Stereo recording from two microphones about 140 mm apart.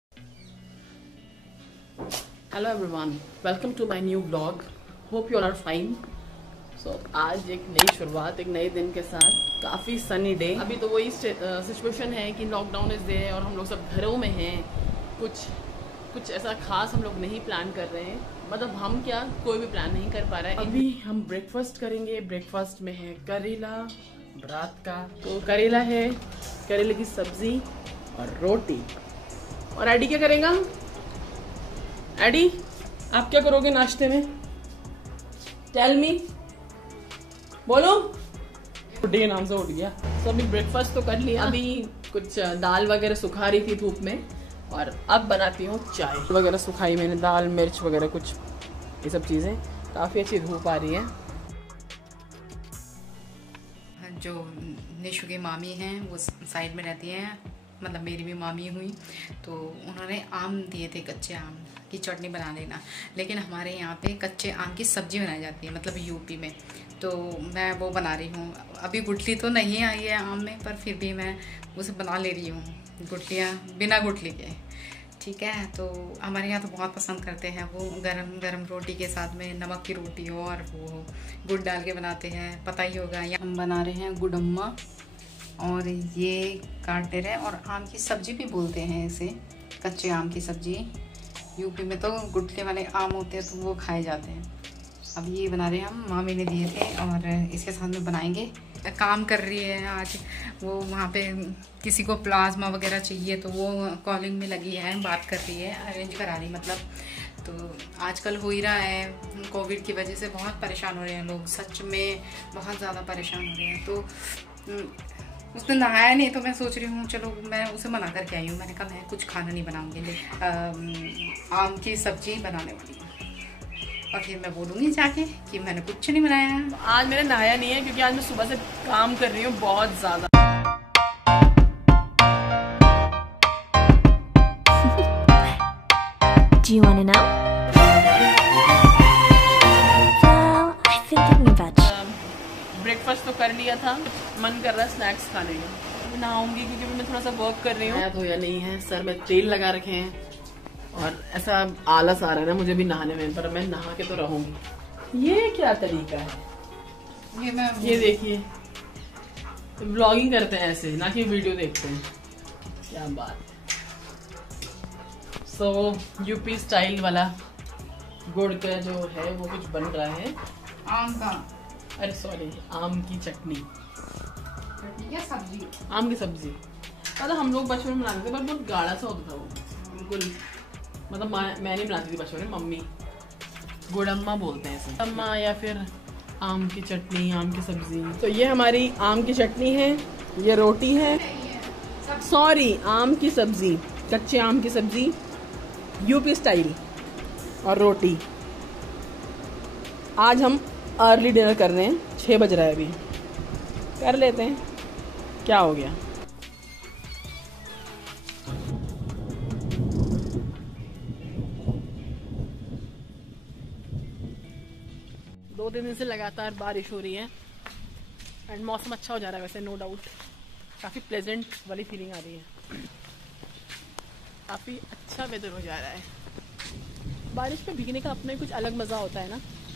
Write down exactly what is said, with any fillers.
Hello everyone, welcome to my new vlog. Hope you all are fine. सो आज एक नई शुरुआत, एक नए दिन के साथ, काफ़ी सनी डे। अभी तो वही सिचुएशन है कि लॉकडाउन इज देयर और हम लोग सब घरों में हैं। कुछ कुछ ऐसा खास हम लोग नहीं प्लान कर रहे हैं, मतलब हम क्या कोई भी प्लान नहीं कर पा रहे हैं। अभी हम ब्रेकफास्ट करेंगे। ब्रेकफास्ट में है करेला, रात का तो करेला है, करेले की सब्जी और रोटी। और एडी क्या करेगा? एडी आप क्या करोगे नाश्ते में? टेल मी, बोलो। डे नाम से उठ गया। तो अभी ब्रेकफास्ट तो कर लिया, अभी कुछ दाल वगैरह सुखा रही थी धूप में, और अब बनाती हूँ चाय वगैरह। सुखाई मैंने दाल, मिर्च वगैरह कुछ, ये सब चीज़ें। काफ़ी अच्छी धूप आ रही है। जो निशु की मामी हैं वो साइड में रहती हैं, मतलब मेरी भी मामी हुई, तो उन्होंने आम दिए थे, कच्चे आम की चटनी बना लेना। लेकिन हमारे यहाँ पे कच्चे आम की सब्ज़ी बनाई जाती है, मतलब यूपी में, तो मैं वो बना रही हूँ। अभी गुठली तो नहीं आई है आम में, पर फिर भी मैं उसे बना ले रही हूँ, गुठलियाँ बिना गुठली के। ठीक है, तो हमारे यहाँ तो बहुत पसंद करते हैं वो, गरम गरम रोटी के साथ में नमक की रोटी हो और वो गुड़ डाल के बनाते हैं, पता ही होगा। यहाँ हम बना रहे हैं गुड़म्मा, और ये काटेर है, और आम की सब्जी भी बोलते हैं इसे, कच्चे आम की सब्जी। यूपी में तो गुठली वाले आम होते हैं तो वो खाए जाते हैं। अब ये बना रहे हैं हम, मामी ने दिए थे, और इसके साथ में बनाएंगे। काम कर रही है आज वो, वहाँ पे किसी को प्लाज्मा वगैरह चाहिए तो वो कॉलिंग में लगी है, बात कर रही है, अरेंज करा रही मतलब। तो आजकल हो ही रहा है, कोविड की वजह से बहुत परेशान हो रहे हैं लोग, सच में बहुत ज़्यादा परेशान हो रहे हैं। तो उसने नहाया नहीं, तो मैं सोच रही हूँ चलो मैं उसे मना करके आई हूँ। मैंने कहा मैं कुछ खाना नहीं बनाऊँगी, लेकिन आम की सब्जी बनाने वाली हूँ, और फिर मैं बोलूँगी जाके कि मैंने कुछ नहीं बनाया। आज मैंने नहाया नहीं है क्योंकि आज मैं सुबह से काम कर रही हूँ बहुत ज़्यादा। Do you wanna know? Well, I've been thinking about you. Breakfast तो कर लिया था, मन कर रहा है स्नैक्स खाने का। नहाऊंगी क्योंकि मैं थोड़ा सा वर्क कर रही हूँ। धोया नहीं है, सर में तेल लगा रखे हैं, और ऐसा आलस आ रहा है ना मुझे भी नहाने में, पर मैं नहा के तो रहूंगी। ये क्या तरीका है? ये मैं ये देखिए, व्लॉगिंग करते हैं ऐसे, ना कि वीडियो देखते हैं। क्या बात है। सो so, यूपी स्टाइल वाला गुड़ का जो है वो कुछ बन रहा है, आम का, अरे सॉरी आम की चटनी या सब्जी, आम की सब्जी। पता हम लोग बचपन में बनाते थे, पर बहुत गाढ़ा सा होता था वो, बिल्कुल। मतलब मैं नहीं बनाती थी बचपन में, मम्मी। गुड़म्मा बोलते हैं इसे, गुड़म्मा या फिर आम की चटनी, आम की सब्जी। तो ये हमारी आम की चटनी है, ये रोटी है, सॉरी आम की सब्जी, कच्चे आम की सब्जी यूपी स्टाइल, और रोटी। आज हम अर्ली डिनर कर रहे हैं, छः बज रहा है अभी, कर लेते हैं, क्या हो गया। दो तीन दिन से लगातार बारिश हो रही है, एंड मौसम अच्छा हो जा रहा है वैसे, नो डाउट। काफ़ी प्लेजेंट वाली फीलिंग आ रही है, काफ़ी अच्छा वेदर हो जा रहा है। बारिश में भीगने का अपना कुछ अलग मज़ा होता है ना।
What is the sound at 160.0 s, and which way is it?
A woman's voice, 15° left (ahead or behind).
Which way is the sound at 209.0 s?
Centre (ahead or behind).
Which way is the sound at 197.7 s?
20° right (ahead or behind).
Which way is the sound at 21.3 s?
15° left (ahead or behind).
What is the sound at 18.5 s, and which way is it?
Speech, 15° left (ahead or behind).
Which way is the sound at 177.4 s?
Centre (ahead or behind).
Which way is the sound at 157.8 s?
Centre (ahead or behind).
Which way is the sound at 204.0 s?
10° right (ahead or behind).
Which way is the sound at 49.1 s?
20° right (ahead or behind).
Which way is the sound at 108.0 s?
Centre (ahead or behind).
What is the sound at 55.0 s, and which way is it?
A woman's voice, 10° right (ahead or behind).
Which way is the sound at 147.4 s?
15° right (ahead or behind).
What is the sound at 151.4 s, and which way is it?
A woman's voice, 20° right (ahead or behind).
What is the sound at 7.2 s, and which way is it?
Speech, 5° left (ahead or behind).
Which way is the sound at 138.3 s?
Centre (ahead or behind).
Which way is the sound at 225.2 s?
5° right (ahead or behind).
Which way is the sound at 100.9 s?
20° right (ahead or behind).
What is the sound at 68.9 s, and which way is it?
Speech, centre (ahead or behind).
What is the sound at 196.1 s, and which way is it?
Speech, 20° right (ahead or behind).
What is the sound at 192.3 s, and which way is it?
Speech, 20° right (ahead or behind).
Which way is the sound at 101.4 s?
10° right (ahead or behind).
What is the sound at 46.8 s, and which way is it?
A woman's voice, 20° right (ahead or behind).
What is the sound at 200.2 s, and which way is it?
Speech, 15° right (ahead or behind).